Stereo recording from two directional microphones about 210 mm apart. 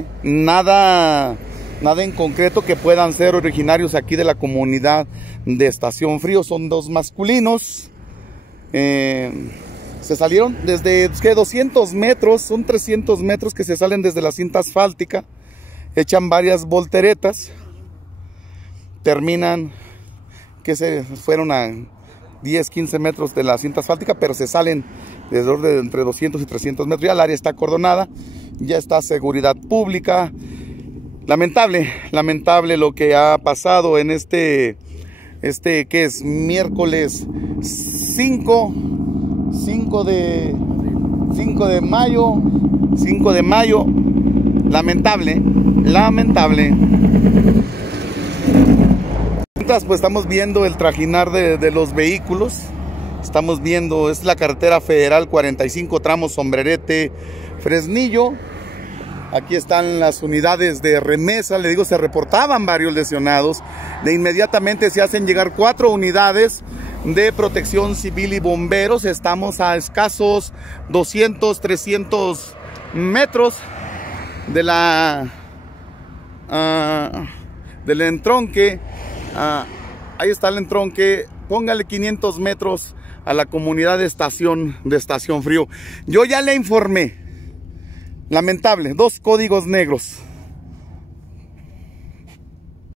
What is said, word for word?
nada, nada en concreto que puedan ser originarios aquí de la comunidad de Estación Frío. Son dos masculinos. Eh, se salieron desde ¿qué? doscientos metros, son trescientos metros que se salen desde la cinta asfáltica, echan varias volteretas, terminan que se fueron a diez, quince metros de la cinta asfáltica, pero se salen desde de entre doscientos y trescientos metros. Ya el área está acordonada, ya está seguridad pública. Lamentable, lamentable lo que ha pasado en este, este que es miércoles cinco de mayo, cinco de mayo, lamentable, lamentable. Mientras pues estamos viendo el trajinar de, de los vehículos, estamos viendo, es la carretera federal cuarenta y cinco, tramo Sombrerete, Fresnillo. Aquí están las unidades de remesa, le digo, se reportaban varios lesionados. De inmediatamente se hacen llegar cuatro unidades de protección civil y bomberos. Estamos a escasos doscientos, trescientos metros de la, uh, del entronque. Uh, ahí está el entronque, póngale quinientos metros a la comunidad de estación, de Estación Frío. Yo ya le informé, lamentable, dos códigos negros.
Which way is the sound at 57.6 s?
15° right (ahead or behind).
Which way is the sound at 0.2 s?
5° right (ahead or behind).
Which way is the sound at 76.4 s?
10° left (ahead or behind).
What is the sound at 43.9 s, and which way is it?
Vehicle, 35° right (ahead or behind).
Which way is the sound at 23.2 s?
10° right (ahead or behind).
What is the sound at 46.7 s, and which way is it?
Vehicle, 45° right (ahead or behind).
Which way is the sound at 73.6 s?
35° left (ahead or behind).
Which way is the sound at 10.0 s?
20° right (ahead or behind).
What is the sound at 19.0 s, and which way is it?
A man's voice, 5° right (ahead or behind).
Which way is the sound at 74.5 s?
Centre (ahead or behind).